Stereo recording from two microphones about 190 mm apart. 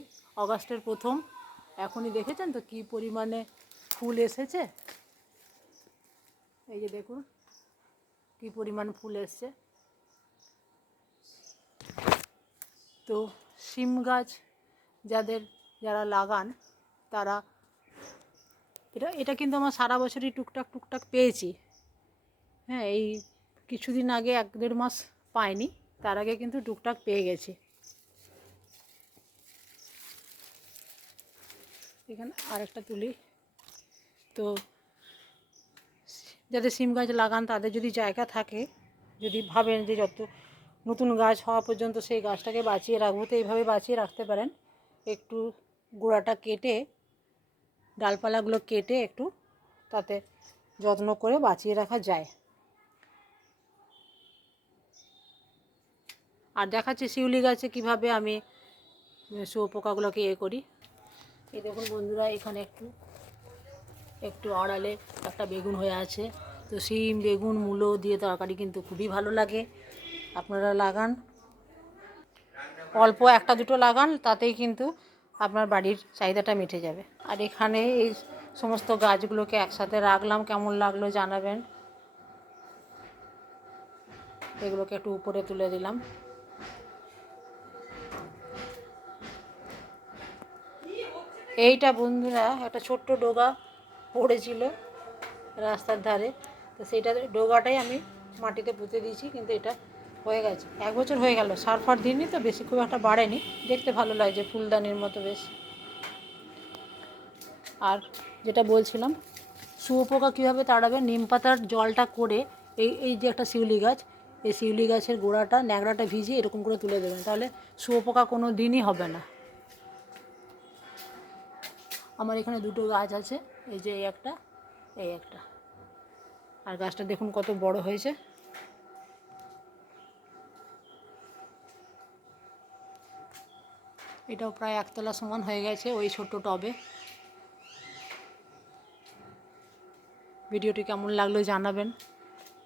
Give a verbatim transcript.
অগাস্টের প্রথম, এখনই দেখেছেন তো কি পরিমাণে ফুল এসেছে। এই যে দেখুন কি পরিমাণ ফুল এসছে। তো শিম গাছ যাদের যারা লাগান তারা এটা এটা কিন্তু আমার সারা বছরই টুকটাক টুকটাক পেয়েছি। হ্যাঁ, এই কিছুদিন আগে এক দেড় মাস পাইনি, তার আগে কিন্তু টুকটাক পেয়ে গেছি। এখানে আরেকটা তুলি। তো যাদের সিম গাছ লাগান তাদের যদি জায়গা থাকে, যদি ভাবেন যে যত নতুন গাছ হওয়া পর্যন্ত সেই গাছটাকে বাঁচিয়ে রাখবো, তো এইভাবে বাঁচিয়ে রাখতে পারেন। একটু গোড়াটা কেটে, ডালপালাগুলো কেটে একটু তাতে যত্ন করে বাঁচিয়ে রাখা যায়। আর দেখাচ্ছি শিউলি গাছে কিভাবে আমি শুয়োপোকাগুলোকে ইয়ে করি। এই দেখুন বন্ধুরা, এখানে একটু একটু আড়ালে একটা বেগুন হয়ে আছে। তো শিম, বেগুন, মূলো দিয়ে তরকারি কিন্তু খুবই ভালো লাগে। আপনারা লাগান, অল্প একটা দুটো লাগান, তাতেই কিন্তু আপনার বাড়ির চাহিদাটা মিটে যাবে। আর এখানে এই সমস্ত গাছগুলোকে একসাথে রাখলাম, কেমন লাগলো জানাবেন। এগুলোকে একটু উপরে তুলে দিলাম। এইটা বন্ধুরা একটা ছোট্ট ডোগা পড়েছিল রাস্তার ধারে, তো সেইটা ডোগাটাই আমি মাটিতে পুঁতে দিয়েছি, কিন্তু এটা হয়ে গেছে, এক বছর হয়ে গেল। সার ফার দিইনি তো, বেশি খুব একটা বাড়েনি, দেখতে ভালো লাগছে ফুলদানির মতো বেশ। আর যেটা বলছিলাম শুয়োপোকা কীভাবে তাড়াবে, নিম পাতার জলটা করে এই এই যে একটা শিউলি গাছ, এই শিউলি গাছের গোড়াটা ন্যাকড়াটা ভিজিয়ে এরকম করে তুলে দেবেন, তাহলে শুয়োপোকা কোনো দিনই হবে না। আমার এখানে দুটো গাছ আছে, এই যে এই একটা, এই একটা। আর গাছটা দেখুন কত বড় হয়েছে। এটাও প্রায় একতলা সমান হয়ে গেছে ওই ছোট্ট টবে। ভিডিওটি কেমন লাগলো জানাবেন।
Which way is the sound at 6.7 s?
15° right (ahead or behind).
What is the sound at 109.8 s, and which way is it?
Speech, 20° left (ahead or behind).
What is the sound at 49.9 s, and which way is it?
Speech, 15° right (ahead or behind).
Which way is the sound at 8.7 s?
5° right (ahead or behind).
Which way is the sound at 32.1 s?
5° left (ahead or behind).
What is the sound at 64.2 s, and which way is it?
A woman's voice, 5° left (ahead or behind).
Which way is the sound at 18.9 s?
Centre (ahead or behind).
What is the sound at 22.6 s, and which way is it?
Speech, 5° left (ahead or behind).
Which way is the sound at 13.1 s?
Centre (ahead or behind).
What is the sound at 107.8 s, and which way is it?
Speech, 5° right (ahead or behind).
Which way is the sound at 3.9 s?
10° right (ahead or behind).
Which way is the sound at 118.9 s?
Centre (ahead or behind).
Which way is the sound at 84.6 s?
Centre (ahead or behind).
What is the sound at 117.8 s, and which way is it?
Speech, 5° right (ahead or behind).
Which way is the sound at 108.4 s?
25° right (ahead or behind).